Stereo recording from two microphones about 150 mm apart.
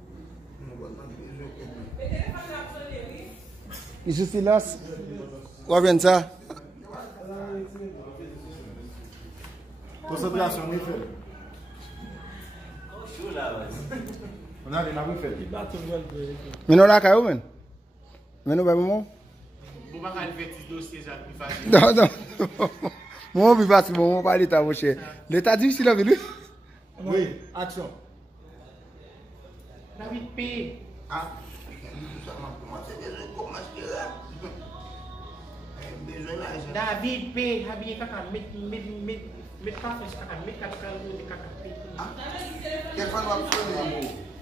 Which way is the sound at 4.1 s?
25° right (ahead or behind).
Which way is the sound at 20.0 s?
5° left (ahead or behind).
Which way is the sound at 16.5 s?
5° left (ahead or behind).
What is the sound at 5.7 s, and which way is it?
A man's voice, centre (ahead or behind).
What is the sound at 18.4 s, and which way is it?
Speech, 20° left (ahead or behind).